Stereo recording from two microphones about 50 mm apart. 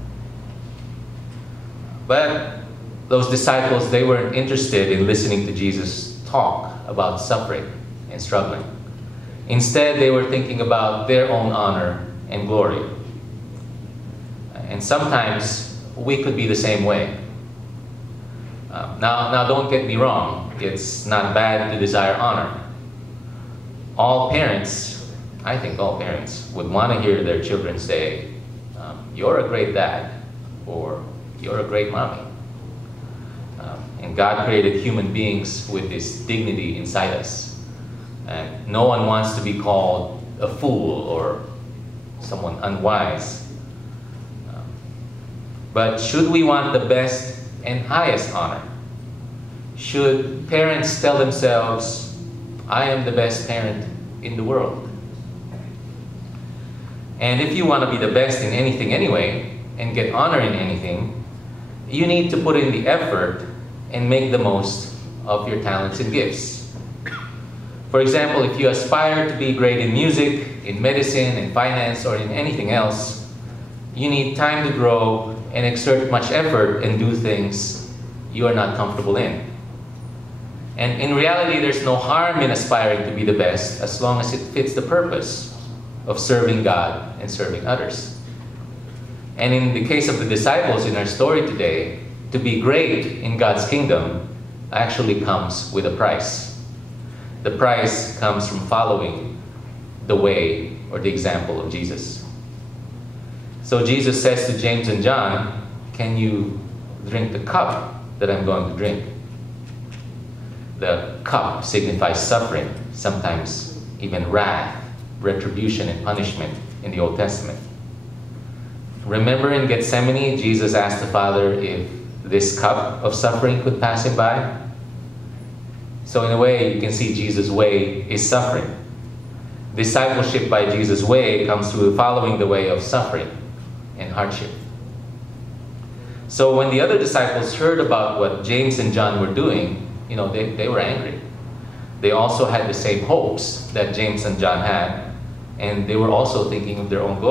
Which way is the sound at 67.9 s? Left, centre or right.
Left.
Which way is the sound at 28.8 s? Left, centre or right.
Left.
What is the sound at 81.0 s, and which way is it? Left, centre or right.
A man's voice, left.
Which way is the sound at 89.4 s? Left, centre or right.
Left.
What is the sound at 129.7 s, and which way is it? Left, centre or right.
A man's voice, left.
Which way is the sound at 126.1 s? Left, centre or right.
Left.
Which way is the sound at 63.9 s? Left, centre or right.
Left.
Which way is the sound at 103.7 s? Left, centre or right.
Centre.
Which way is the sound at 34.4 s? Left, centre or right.
Centre.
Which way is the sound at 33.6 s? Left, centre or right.
Left.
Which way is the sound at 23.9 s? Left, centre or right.
Left.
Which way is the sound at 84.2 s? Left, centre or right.
Centre.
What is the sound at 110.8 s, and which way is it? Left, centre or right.
Speech, left.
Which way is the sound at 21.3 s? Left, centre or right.
Left.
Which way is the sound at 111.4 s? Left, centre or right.
Centre.